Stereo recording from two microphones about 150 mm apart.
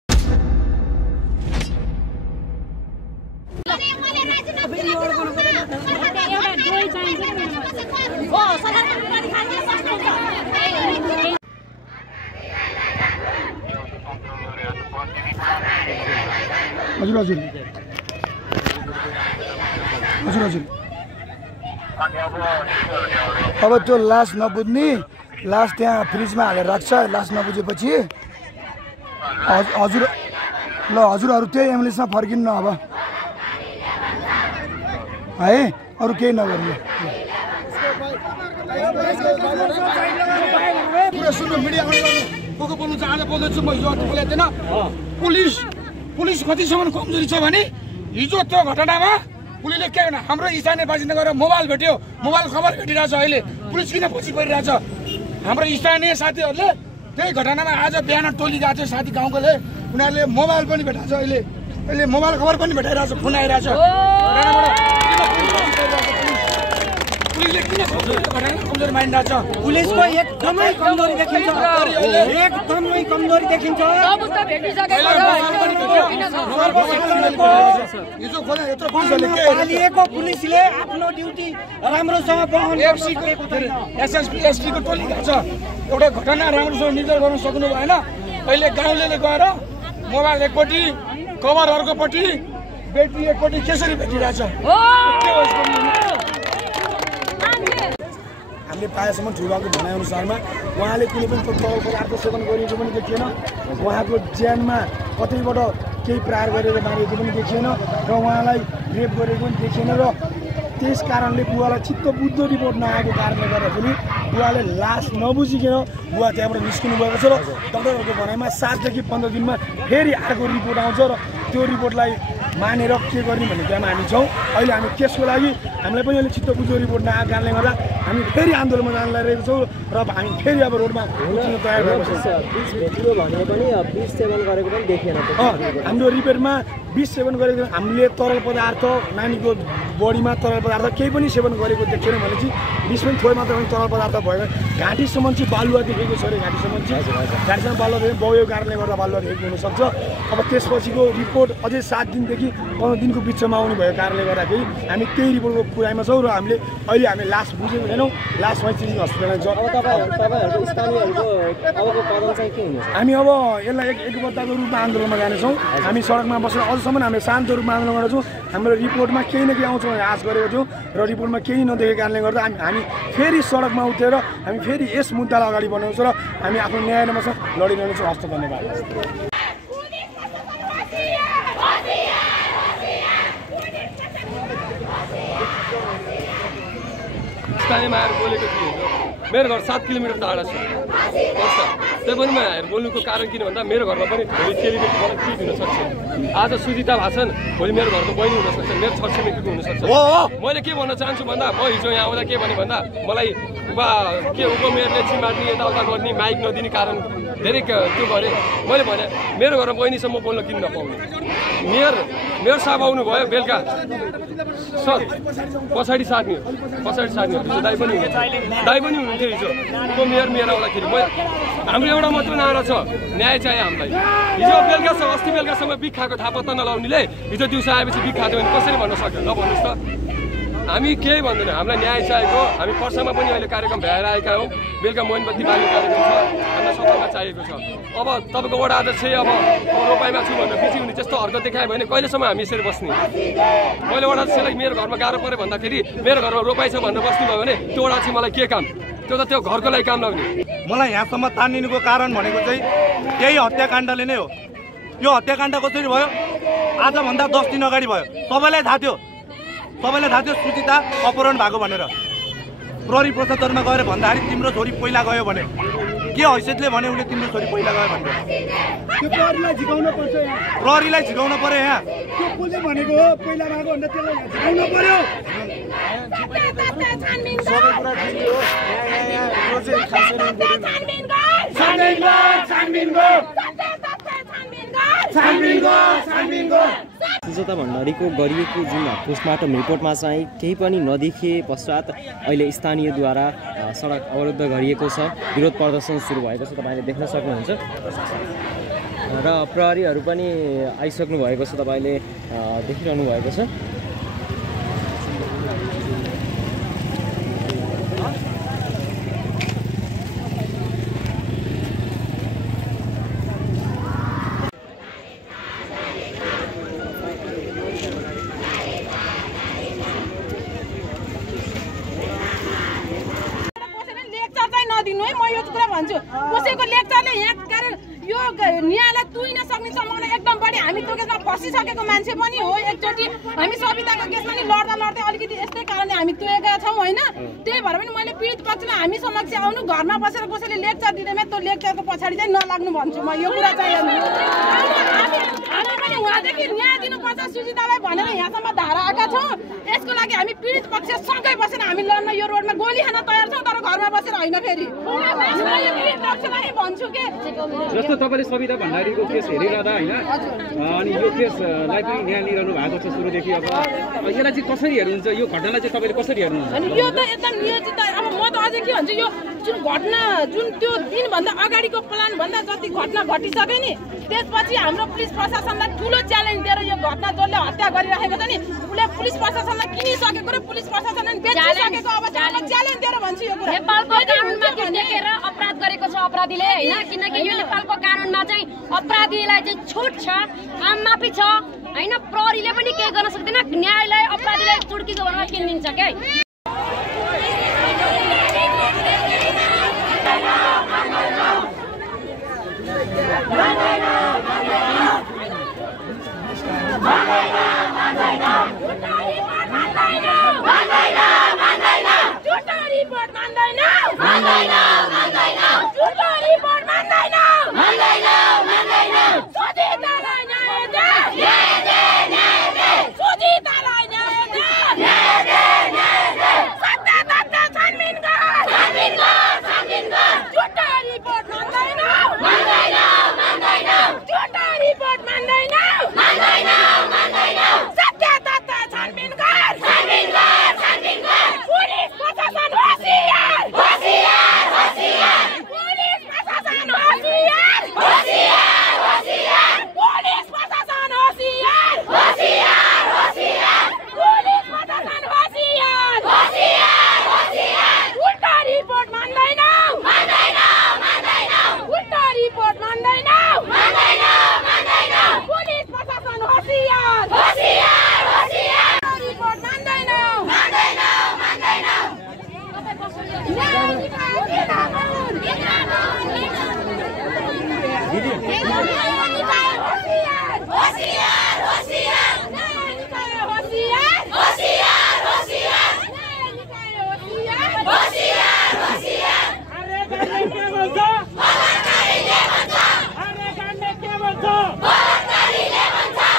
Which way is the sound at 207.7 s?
15° right (ahead or behind).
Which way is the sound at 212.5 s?
15° right (ahead or behind).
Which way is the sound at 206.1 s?
10° right (ahead or behind).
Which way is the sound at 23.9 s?
5° right (ahead or behind).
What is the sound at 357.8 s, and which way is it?
A man's voice, 60° left (ahead or behind).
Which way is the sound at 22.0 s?
5° right (ahead or behind).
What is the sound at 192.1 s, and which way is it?
A man's voice, 5° right (ahead or behind).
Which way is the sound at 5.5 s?
40° left (ahead or behind).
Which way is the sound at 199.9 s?
30° right (ahead or behind).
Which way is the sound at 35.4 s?
15° right (ahead or behind).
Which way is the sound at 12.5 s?
90° left.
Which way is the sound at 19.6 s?
60° left (ahead or behind).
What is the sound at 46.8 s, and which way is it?
Speech, 15° right (ahead or behind).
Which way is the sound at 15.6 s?
90° left.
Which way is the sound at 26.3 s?
15° right (ahead or behind).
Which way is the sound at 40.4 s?
90° right.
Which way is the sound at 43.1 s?
10° right (ahead or behind).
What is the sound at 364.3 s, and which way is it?
Speech, 75° left (ahead or behind).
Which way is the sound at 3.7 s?
40° left (ahead or behind).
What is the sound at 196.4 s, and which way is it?
A man's voice, 10° right (ahead or behind).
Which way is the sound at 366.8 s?
15° left (ahead or behind).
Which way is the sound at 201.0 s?
10° right (ahead or behind).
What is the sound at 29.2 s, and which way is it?
Speech, 25° right (ahead or behind).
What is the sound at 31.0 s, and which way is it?
Speech, 20° right (ahead or behind).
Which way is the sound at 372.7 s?
15° left (ahead or behind).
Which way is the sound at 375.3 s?
15° left (ahead or behind).